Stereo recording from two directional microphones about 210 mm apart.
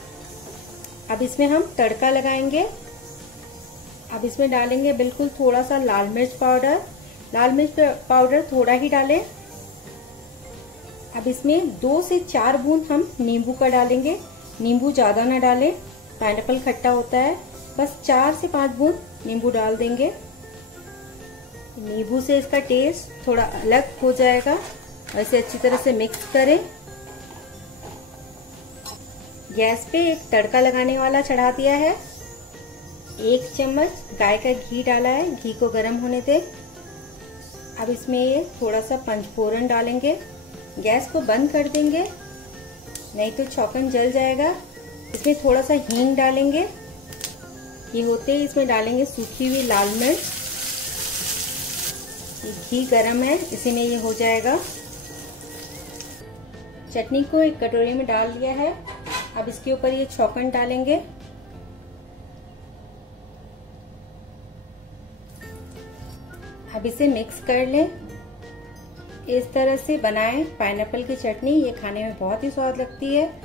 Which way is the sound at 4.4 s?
45° left (ahead or behind).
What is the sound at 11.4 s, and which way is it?
Speech, 40° left (ahead or behind).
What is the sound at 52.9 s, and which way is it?
A woman's voice, 45° left (ahead or behind).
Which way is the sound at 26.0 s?
50° left (ahead or behind).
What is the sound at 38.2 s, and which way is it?
A woman's voice, 45° left (ahead or behind).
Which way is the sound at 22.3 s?
55° left (ahead or behind).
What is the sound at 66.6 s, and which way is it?
A woman's voice, 35° left (ahead or behind).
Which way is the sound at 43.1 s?
40° left (ahead or behind).